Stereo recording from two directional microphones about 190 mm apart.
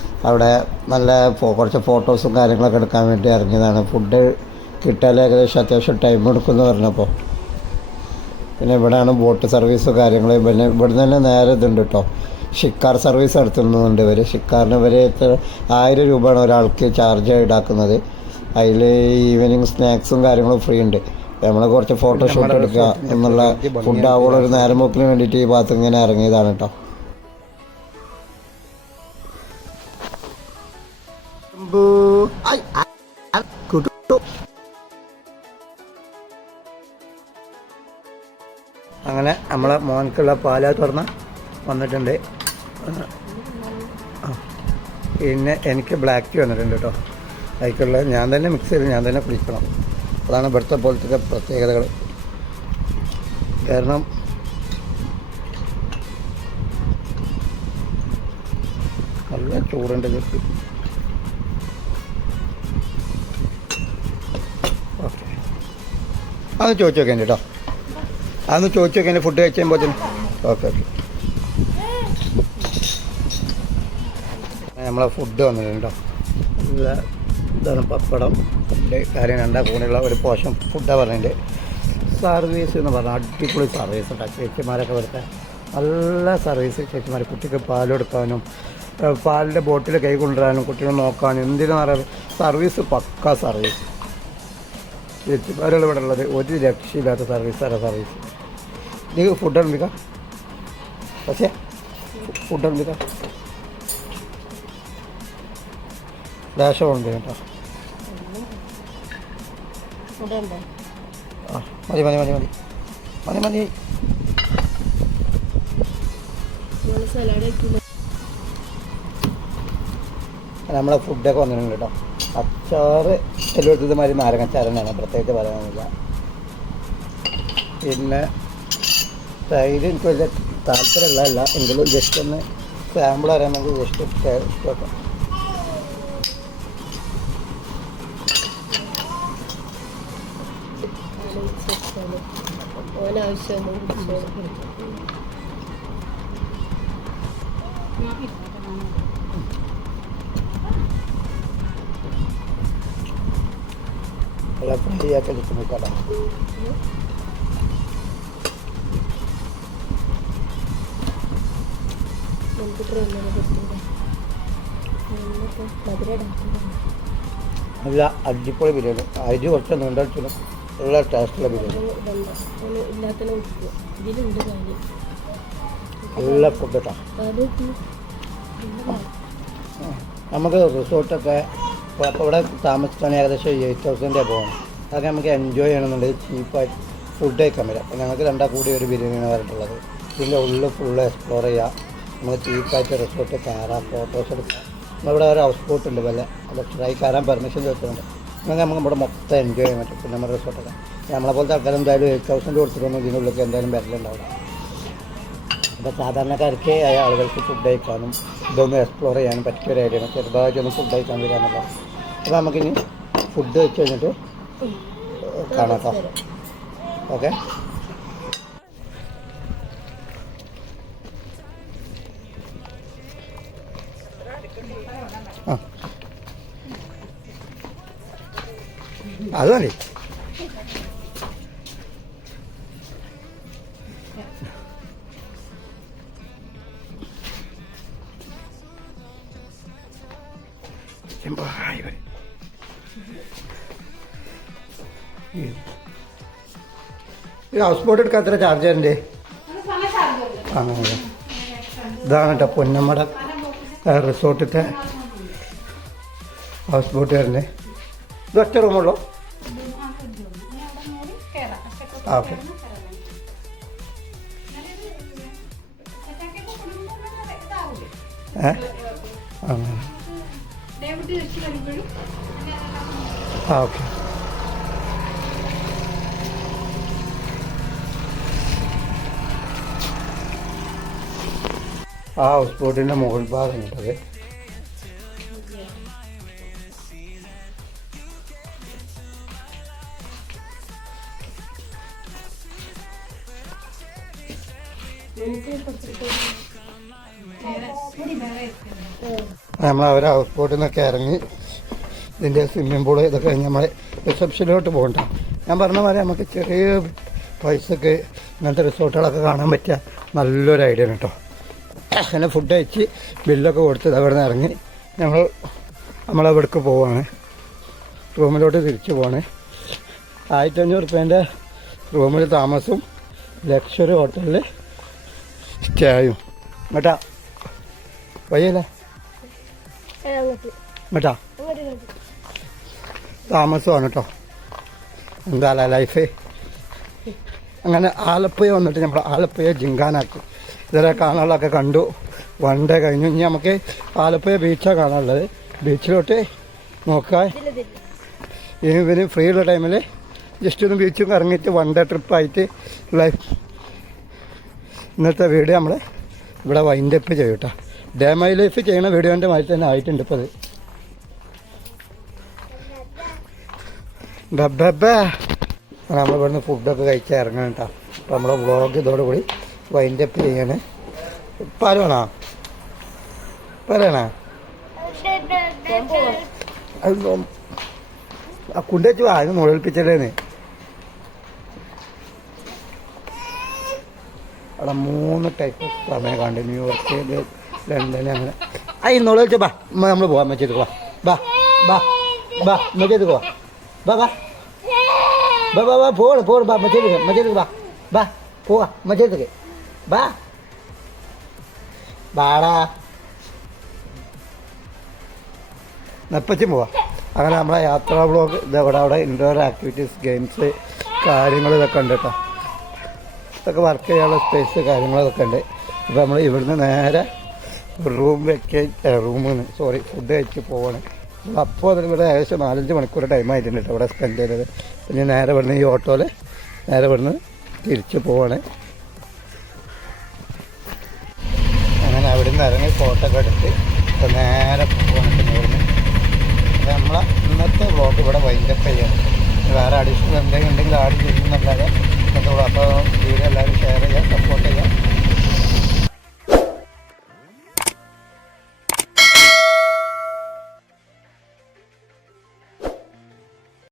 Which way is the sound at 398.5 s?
25° right (ahead or behind).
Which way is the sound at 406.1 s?
15° right (ahead or behind).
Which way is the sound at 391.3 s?
60° right (ahead or behind).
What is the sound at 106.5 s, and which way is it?
Speech, 10° right (ahead or behind).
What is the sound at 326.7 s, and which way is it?
Speech, 10° right (ahead or behind).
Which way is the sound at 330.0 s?
40° left (ahead or behind).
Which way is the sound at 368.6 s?
15° right (ahead or behind).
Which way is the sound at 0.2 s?
20° left (ahead or behind).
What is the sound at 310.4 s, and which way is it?
Speech, 5° right (ahead or behind).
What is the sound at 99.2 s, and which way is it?
Speech, 20° right (ahead or behind).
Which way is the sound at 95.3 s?
Centre (ahead or behind).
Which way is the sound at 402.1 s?
25° right (ahead or behind).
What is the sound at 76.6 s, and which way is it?
Music, centre (ahead or behind).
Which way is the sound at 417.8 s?
10° right (ahead or behind).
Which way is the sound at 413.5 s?
15° right (ahead or behind).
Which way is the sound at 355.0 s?
15° right (ahead or behind).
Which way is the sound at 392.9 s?
25° right (ahead or behind).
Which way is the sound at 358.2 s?
30° right (ahead or behind).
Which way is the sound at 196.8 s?
Centre (ahead or behind).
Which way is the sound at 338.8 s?
10° right (ahead or behind).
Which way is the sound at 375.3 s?
50° right (ahead or behind).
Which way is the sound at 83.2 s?
Centre (ahead or behind).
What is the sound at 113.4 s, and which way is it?
Speech, centre (ahead or behind).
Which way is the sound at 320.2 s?
30° right (ahead or behind).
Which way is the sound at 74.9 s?
15° right (ahead or behind).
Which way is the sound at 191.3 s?
Centre (ahead or behind).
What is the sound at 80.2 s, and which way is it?
Speech, 15° right (ahead or behind).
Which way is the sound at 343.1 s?
25° right (ahead or behind).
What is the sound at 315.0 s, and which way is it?
Speech, 15° right (ahead or behind).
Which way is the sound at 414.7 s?
25° right (ahead or behind).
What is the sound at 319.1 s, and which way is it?
Music, 30° right (ahead or behind).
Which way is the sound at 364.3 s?
10° right (ahead or behind).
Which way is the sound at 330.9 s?
5° right (ahead or behind).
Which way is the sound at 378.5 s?
15° right (ahead or behind).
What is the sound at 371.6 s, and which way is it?
Speech, 10° right (ahead or behind).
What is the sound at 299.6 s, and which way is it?
Speech, 10° right (ahead or behind).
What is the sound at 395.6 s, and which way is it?
A man's voice, 30° right (ahead or behind).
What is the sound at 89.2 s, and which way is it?
Speech, 15° right (ahead or behind).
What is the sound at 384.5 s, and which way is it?
Speech, 10° right (ahead or behind).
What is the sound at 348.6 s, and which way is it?
Speech, 20° right (ahead or behind).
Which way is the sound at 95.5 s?
Centre (ahead or behind).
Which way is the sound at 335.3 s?
20° right (ahead or behind).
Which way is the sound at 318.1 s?
20° right (ahead or behind).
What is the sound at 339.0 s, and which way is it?
Speech, 25° right (ahead or behind).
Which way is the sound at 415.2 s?
10° right (ahead or behind).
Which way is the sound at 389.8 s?
20° right (ahead or behind).